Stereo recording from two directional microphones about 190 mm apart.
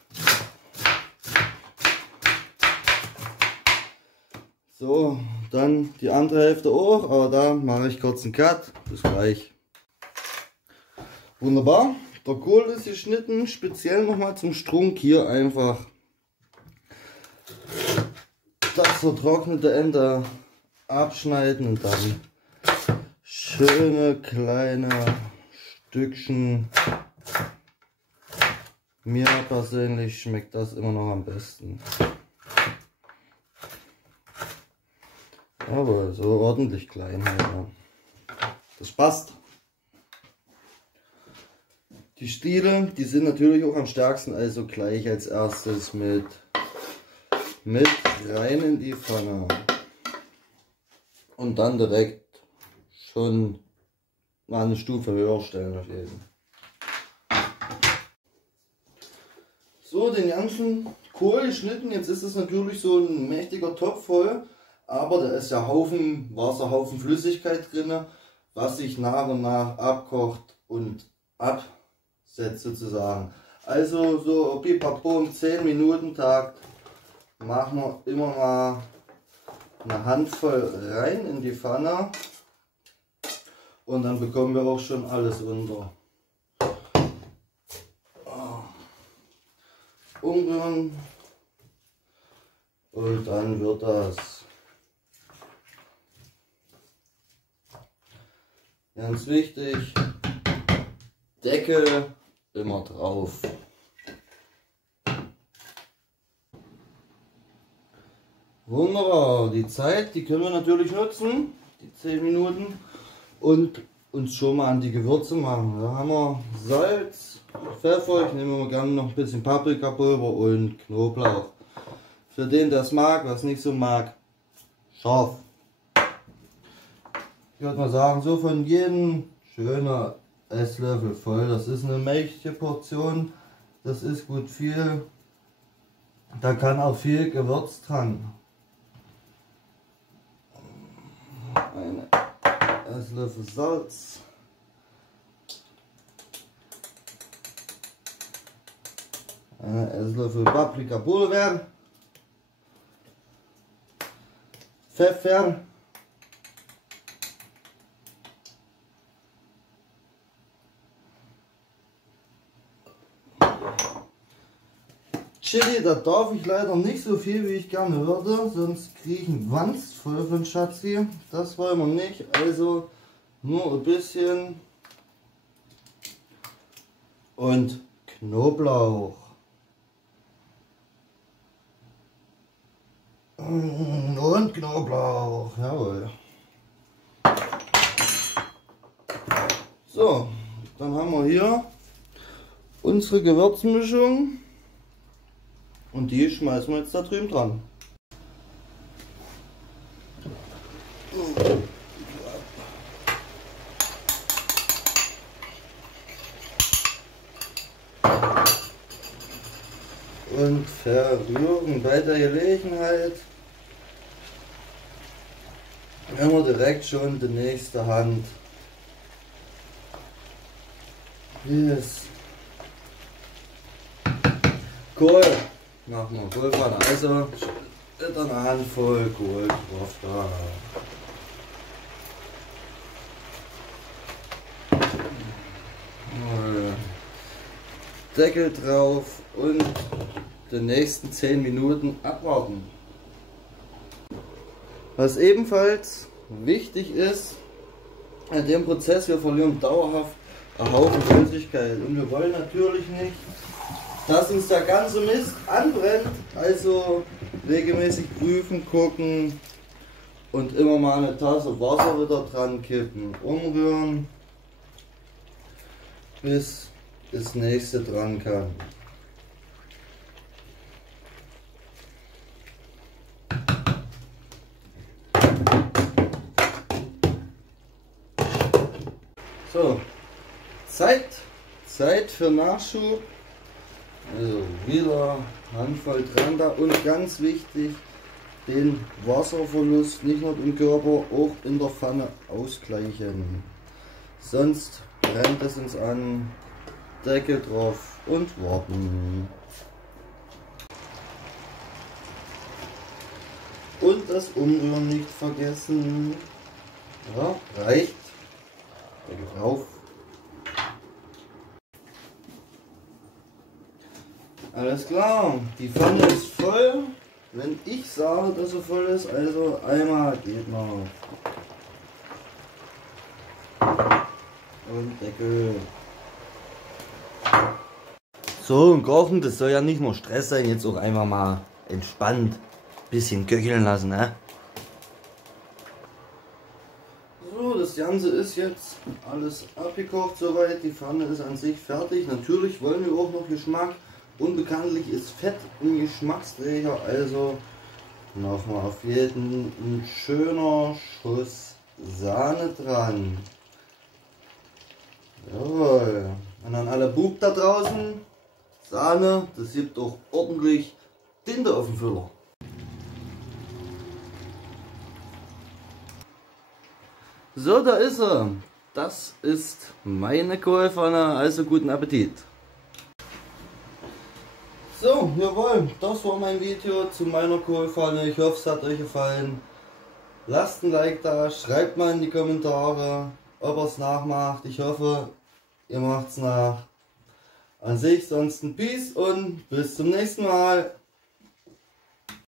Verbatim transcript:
So, dann die andere Hälfte auch, aber da mache ich kurz einen Cut. Bis gleich. Wunderbar, der Kohl ist geschnitten, speziell nochmal zum Strunk hier einfach das vertrocknete Ende abschneiden und dann schöne kleine Stückchen. Mir persönlich schmeckt das immer noch am besten. Aber so ordentlich klein halt, ja. Das passt. Die Stiele, die sind natürlich auch am stärksten, also gleich als erstes mit, mit rein in die Pfanne. Und dann direkt schon mal eine Stufe höher stellen auf jeden. So, den ganzen Kohl geschnitten, jetzt ist es natürlich so ein mächtiger Topf voll, aber da ist ja Haufen Wasser, Haufen Flüssigkeit drin, was sich nach und nach abkocht und absetzt sozusagen. Also so pipapo im zehn Minuten Takt machen wir immer mal eine Handvoll rein in die Pfanne und dann bekommen wir auch schon alles unter. Umrühren und dann wird das ganz wichtig, Deckel immer drauf. Wunderbar, die Zeit, die können wir natürlich nutzen, die zehn Minuten, und uns schon mal an die Gewürze machen. Da haben wir Salz, Pfeffer, ich nehme mal gerne noch ein bisschen Paprikapulver und Knoblauch. Für den, der es mag, was nicht so mag, scharf. Ich würde mal sagen, so von jedem schöner Esslöffel voll. Das ist eine mächtige Portion, das ist gut viel. Da kann auch viel Gewürz dran. Eine Esslöffel Salz. Eine Esslöffel Paprikapulver. Pfeffer. Chili, da darf ich leider nicht so viel, wie ich gerne würde, sonst kriege ich einen Wanst voll von Schatzi. Das wollen wir nicht, also nur ein bisschen. Und Knoblauch. Und Knoblauch, jawohl. So, dann haben wir hier unsere Gewürzmischung. Und die schmeißen wir jetzt da drüben dran. Und verrühren bei der Gelegenheit immer direkt schon die nächste Hand. Yes. Kohl machen wir Kohlpfanne, also dann eine Handvoll Kohl drauf da. Deckel drauf und die nächsten zehn Minuten abwarten. Was ebenfalls wichtig ist, in dem Prozess, wir verlieren dauerhaft einen Haufen Flüssigkeit und wir wollen natürlich nicht, dass uns der ganze Mist anbrennt, also regelmäßig prüfen, gucken und immer mal eine Tasse Wasser wieder dran kippen, umrühren, bis das nächste dran kann. So, Zeit, Zeit für Nachschub. Also wieder Handvoll dran da und ganz wichtig, den Wasserverlust nicht nur im Körper, auch in der Pfanne ausgleichen. Sonst brennt es uns an. Deckel drauf und warten. Und das Umrühren nicht vergessen. Ja, reicht. Deckel drauf. Alles klar, die Pfanne ist voll. Wenn ich sage, dass sie voll ist, also einmal geht noch. Und Deckel. So, und kochen, das soll ja nicht nur Stress sein, jetzt auch einfach mal entspannt ein bisschen köcheln lassen, ne? So, das Ganze ist jetzt alles abgekocht soweit, die Pfanne ist an sich fertig. Natürlich wollen wir auch noch Geschmack und bekanntlich ist Fett ein Geschmacksträger, also nochmal auf jeden ein schöner Schuss Sahne dran. Jawohl. Und an alle Bub da draußen, Sahne, das gibt auch ordentlich Tinte auf den Füller. So, da ist er. Das ist meine Kohlpfanne, also guten Appetit. So, jawohl, das war mein Video zu meiner Kohlpfanne. Ich hoffe, es hat euch gefallen. Lasst ein Like da, schreibt mal in die Kommentare, ob ihr es nachmacht. Ich hoffe, ihr macht es nach. An sich sonst ein Peace und bis zum nächsten Mal.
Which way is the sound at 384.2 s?
35° left (ahead or behind).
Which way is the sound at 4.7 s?
40° left (ahead or behind).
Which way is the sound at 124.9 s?
25° left (ahead or behind).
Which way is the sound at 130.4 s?
25° left (ahead or behind).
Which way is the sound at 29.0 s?
50° left (ahead or behind).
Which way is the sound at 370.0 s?
10° right (ahead or behind).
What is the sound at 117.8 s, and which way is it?
Speech, 35° left (ahead or behind).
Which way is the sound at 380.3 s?
35° left (ahead or behind).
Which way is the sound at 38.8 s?
45° left (ahead or behind).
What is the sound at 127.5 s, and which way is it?
Speech, 30° left (ahead or behind).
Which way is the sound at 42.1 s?
50° left (ahead or behind).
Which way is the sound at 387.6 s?
35° left (ahead or behind).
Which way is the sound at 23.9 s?
45° left (ahead or behind).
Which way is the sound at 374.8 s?
30° left (ahead or behind).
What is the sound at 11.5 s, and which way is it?
Speech, 40° left (ahead or behind).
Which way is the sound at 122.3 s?
40° left (ahead or behind).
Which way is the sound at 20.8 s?
50° left (ahead or behind).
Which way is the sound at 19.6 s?
25° left (ahead or behind).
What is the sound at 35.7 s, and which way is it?
Speech, 45° left (ahead or behind).